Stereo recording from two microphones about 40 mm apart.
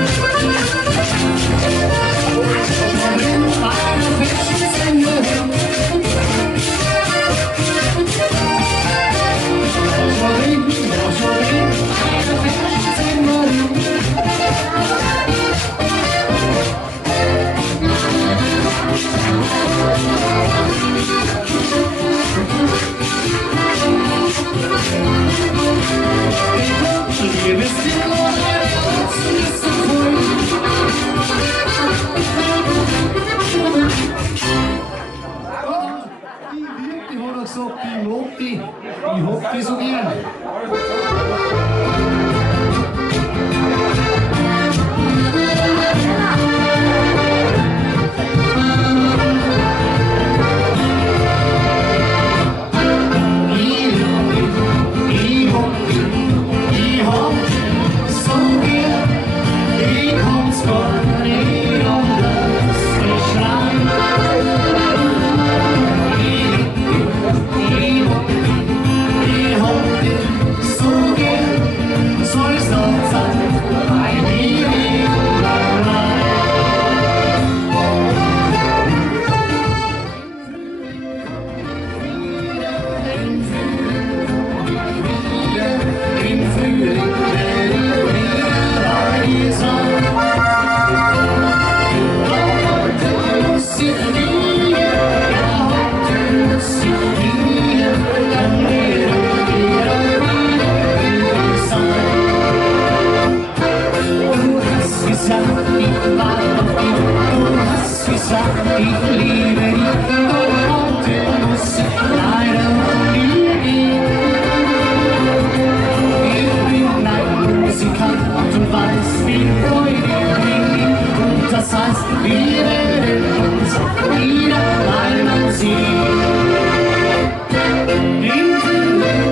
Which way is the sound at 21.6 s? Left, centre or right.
Left.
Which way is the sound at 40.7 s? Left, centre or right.
Centre.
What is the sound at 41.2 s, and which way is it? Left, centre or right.
Music, centre.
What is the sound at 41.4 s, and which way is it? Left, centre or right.
Music, centre.